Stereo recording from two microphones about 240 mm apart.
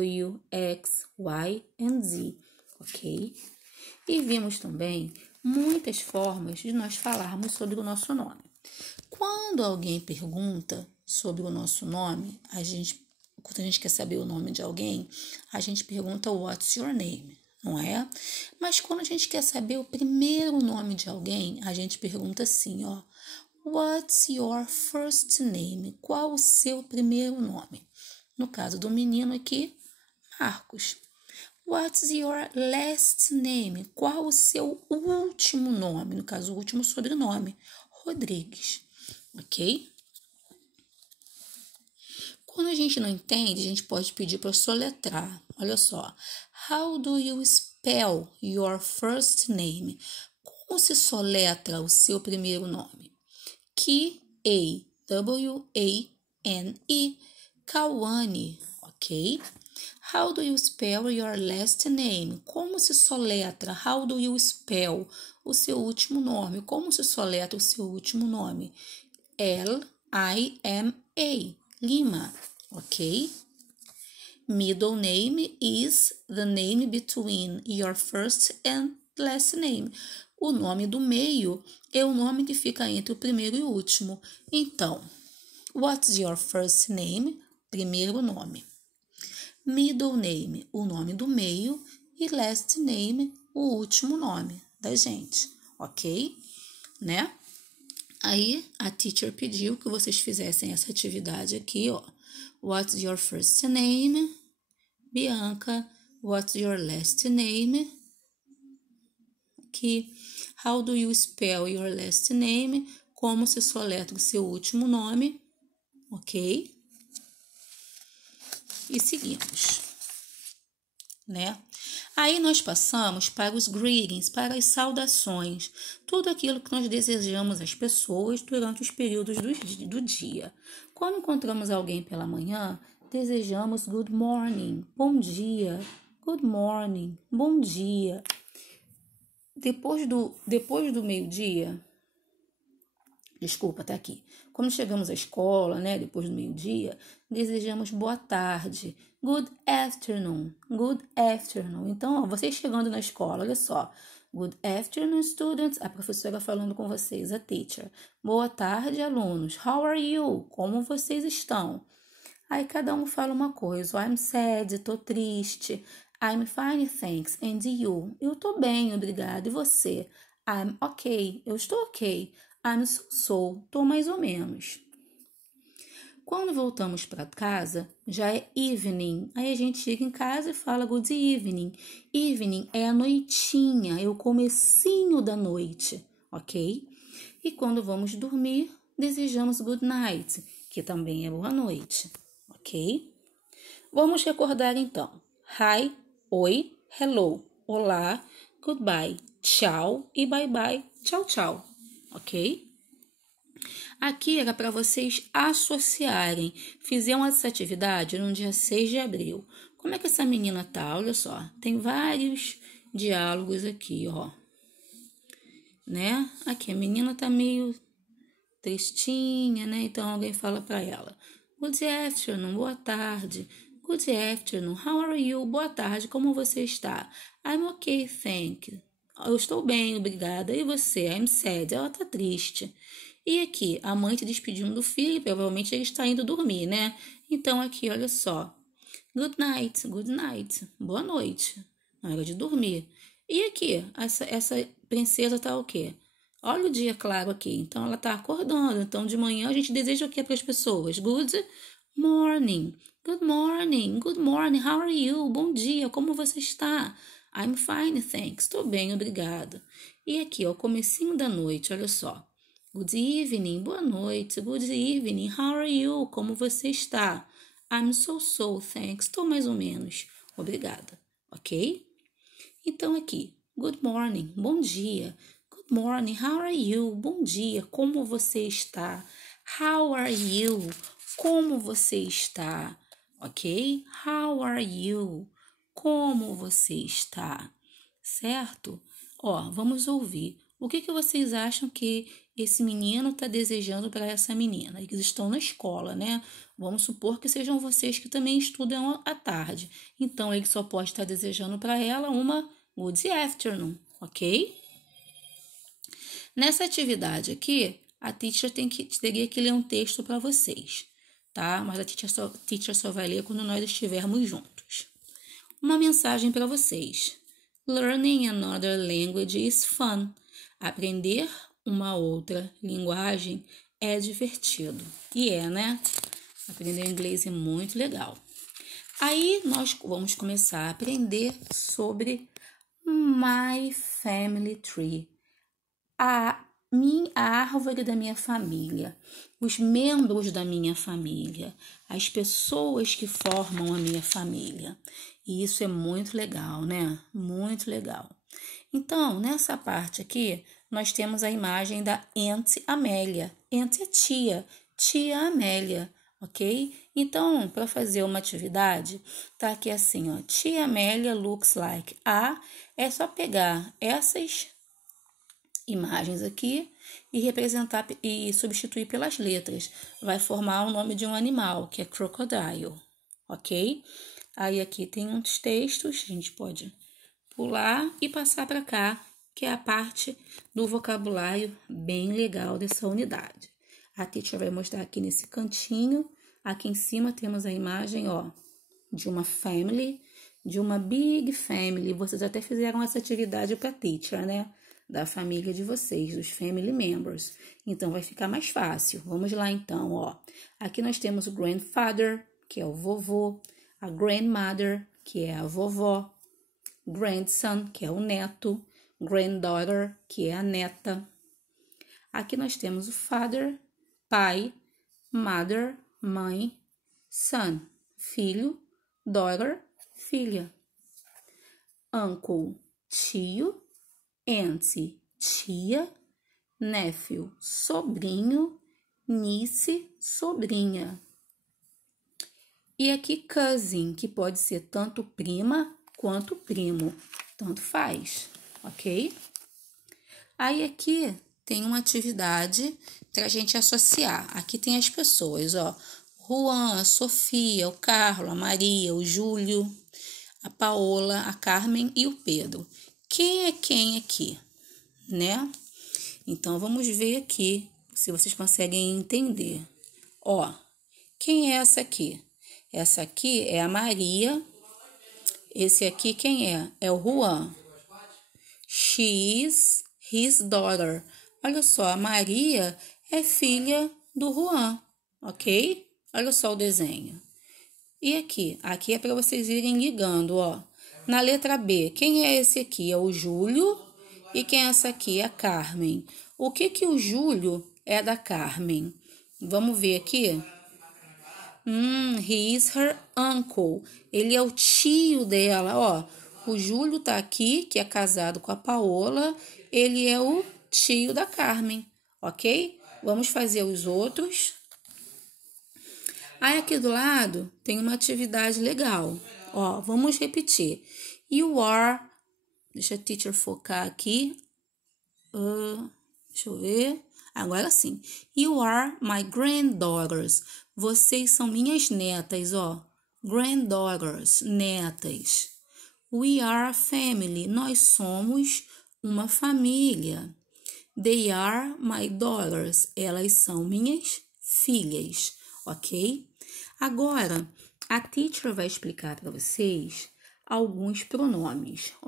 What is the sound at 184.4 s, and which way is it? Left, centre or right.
Speech, left.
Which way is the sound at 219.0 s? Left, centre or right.
Centre.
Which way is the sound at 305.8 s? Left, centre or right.
Centre.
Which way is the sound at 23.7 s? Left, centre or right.
Centre.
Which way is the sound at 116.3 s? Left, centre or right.
Centre.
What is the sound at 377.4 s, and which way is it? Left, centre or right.
Speech, centre.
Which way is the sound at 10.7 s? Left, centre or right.
Left.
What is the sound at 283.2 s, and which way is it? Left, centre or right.
Speech, centre.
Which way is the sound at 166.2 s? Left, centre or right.
Centre.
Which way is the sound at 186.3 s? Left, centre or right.
Centre.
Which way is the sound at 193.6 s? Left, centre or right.
Centre.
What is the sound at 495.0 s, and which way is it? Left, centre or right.
Speech, centre.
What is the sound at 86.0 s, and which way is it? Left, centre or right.
Speech, centre.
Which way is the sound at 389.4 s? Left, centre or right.
Centre.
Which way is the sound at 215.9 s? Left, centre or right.
Centre.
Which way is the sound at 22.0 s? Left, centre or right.
Centre.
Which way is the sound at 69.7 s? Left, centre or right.
Centre.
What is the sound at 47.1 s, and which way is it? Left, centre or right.
A woman's voice, centre.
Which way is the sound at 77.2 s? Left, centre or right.
Left.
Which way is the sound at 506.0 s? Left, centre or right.
Centre.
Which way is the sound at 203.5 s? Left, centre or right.
Centre.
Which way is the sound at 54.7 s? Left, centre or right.
Centre.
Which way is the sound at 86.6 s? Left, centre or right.
Left.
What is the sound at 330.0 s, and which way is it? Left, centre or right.
Speech, centre.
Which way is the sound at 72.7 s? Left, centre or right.
Centre.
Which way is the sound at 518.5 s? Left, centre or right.
Centre.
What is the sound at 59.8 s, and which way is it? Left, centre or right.
Speech, centre.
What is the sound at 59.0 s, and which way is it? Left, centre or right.
Speech, left.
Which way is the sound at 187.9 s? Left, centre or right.
Centre.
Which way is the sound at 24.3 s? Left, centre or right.
Centre.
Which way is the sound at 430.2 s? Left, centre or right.
Centre.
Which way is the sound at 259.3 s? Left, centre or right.
Centre.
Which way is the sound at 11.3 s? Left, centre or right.
Centre.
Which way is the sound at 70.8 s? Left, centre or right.
Centre.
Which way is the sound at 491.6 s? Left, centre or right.
Centre.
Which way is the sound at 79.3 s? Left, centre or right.
Centre.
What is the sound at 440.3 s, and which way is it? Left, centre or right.
Speech, centre.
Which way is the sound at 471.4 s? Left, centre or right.
Centre.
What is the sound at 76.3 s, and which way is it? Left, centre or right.
A woman's voice, centre.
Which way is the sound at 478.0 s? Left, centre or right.
Centre.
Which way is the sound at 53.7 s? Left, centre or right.
Centre.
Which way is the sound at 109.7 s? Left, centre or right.
Centre.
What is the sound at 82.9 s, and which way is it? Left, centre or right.
Speech, left.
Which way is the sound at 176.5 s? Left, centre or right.
Left.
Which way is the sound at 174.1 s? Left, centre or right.
Centre.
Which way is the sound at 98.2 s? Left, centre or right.
Centre.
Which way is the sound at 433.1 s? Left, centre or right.
Left.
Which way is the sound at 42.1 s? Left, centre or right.
Left.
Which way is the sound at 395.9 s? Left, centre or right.
Centre.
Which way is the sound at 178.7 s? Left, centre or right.
Centre.